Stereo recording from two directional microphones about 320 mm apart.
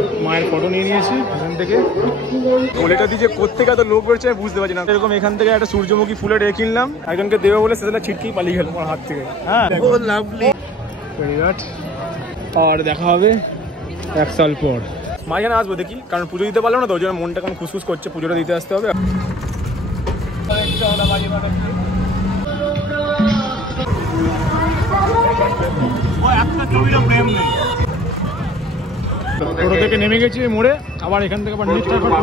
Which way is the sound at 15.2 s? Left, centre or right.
Centre.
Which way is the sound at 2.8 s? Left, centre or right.
Centre.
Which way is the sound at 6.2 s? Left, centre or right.
Centre.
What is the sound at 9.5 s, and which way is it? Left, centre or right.
A man's voice, centre.